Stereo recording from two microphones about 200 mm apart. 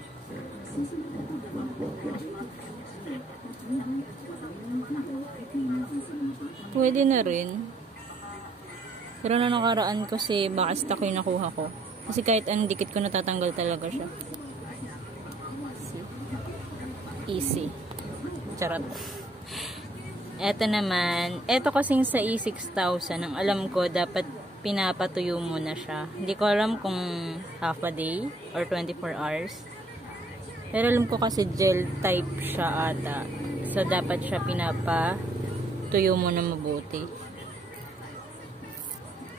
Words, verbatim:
Pwede na rin. Pero na nakaraan kasi baka stock yung nakuha ko. Kasi kahit anong dikit ko natatanggal talaga siya. Easy. Charot. Eto naman. Eto kasing sa E six thousand. Ang alam ko, dapat pinapatuyo mo na siya. Hindi ko alam kung half a day or twenty-four hours. Pero alam ko kasi gel type siya ata. So, dapat siya pinapatuyo mo na mabuti.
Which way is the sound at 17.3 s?
25° right (ahead or behind).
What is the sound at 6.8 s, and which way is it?
Speech, 40° right (ahead or behind).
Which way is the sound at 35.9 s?
45° right (ahead or behind).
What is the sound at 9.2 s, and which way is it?
A woman's voice, 30° right (ahead or behind).